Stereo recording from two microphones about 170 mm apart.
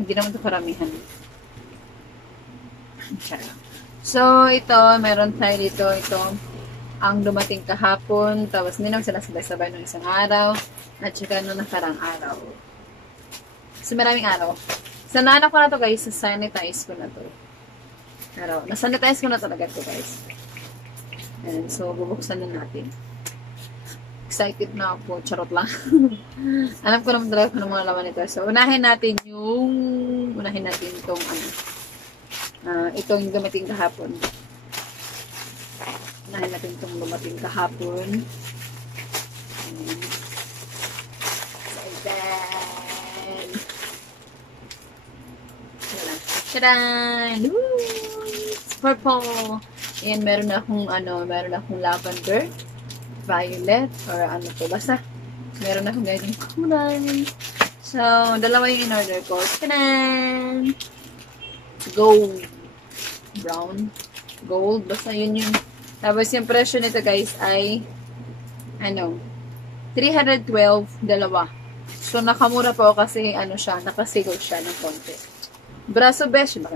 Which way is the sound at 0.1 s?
15° left (ahead or behind).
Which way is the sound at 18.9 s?
20° left (ahead or behind).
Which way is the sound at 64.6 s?
10° left (ahead or behind).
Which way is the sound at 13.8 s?
15° left (ahead or behind).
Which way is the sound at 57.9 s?
20° left (ahead or behind).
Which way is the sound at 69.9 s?
20° left (ahead or behind).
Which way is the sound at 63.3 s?
Centre (ahead or behind).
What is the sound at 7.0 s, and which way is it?
A woman's voice, 15° left (ahead or behind).